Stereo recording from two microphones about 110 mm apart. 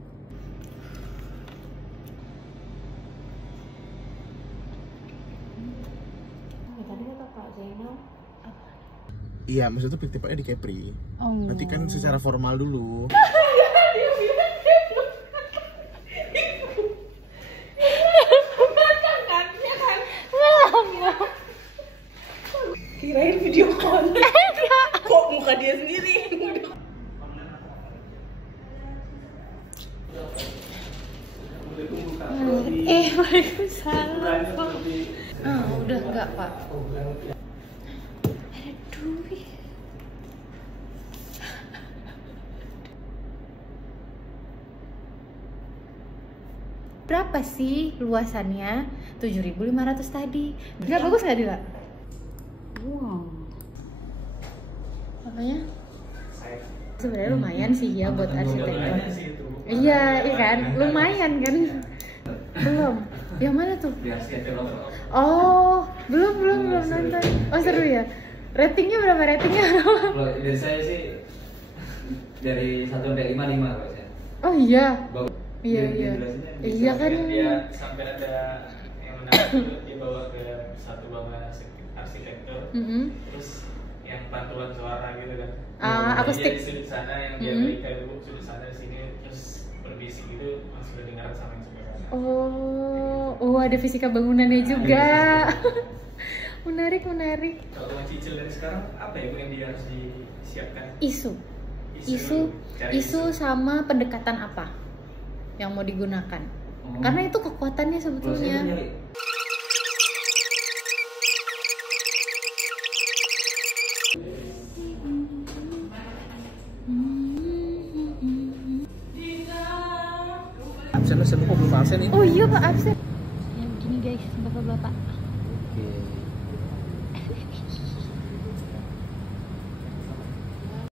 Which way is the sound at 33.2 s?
15° left (ahead or behind).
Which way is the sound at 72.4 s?
20° left (ahead or behind).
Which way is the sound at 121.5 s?
30° left (ahead or behind).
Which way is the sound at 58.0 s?
25° left (ahead or behind).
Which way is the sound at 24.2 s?
30° left (ahead or behind).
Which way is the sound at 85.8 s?
25° left (ahead or behind).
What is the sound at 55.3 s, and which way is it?
A woman's voice, 40° left (ahead or behind).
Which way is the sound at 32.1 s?
5° right (ahead or behind).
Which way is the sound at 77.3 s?
40° left (ahead or behind).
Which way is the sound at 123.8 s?
5° left (ahead or behind).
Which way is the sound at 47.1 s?
Centre (ahead or behind).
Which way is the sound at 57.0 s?
25° left (ahead or behind).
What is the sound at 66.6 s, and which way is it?
Speech, 25° left (ahead or behind).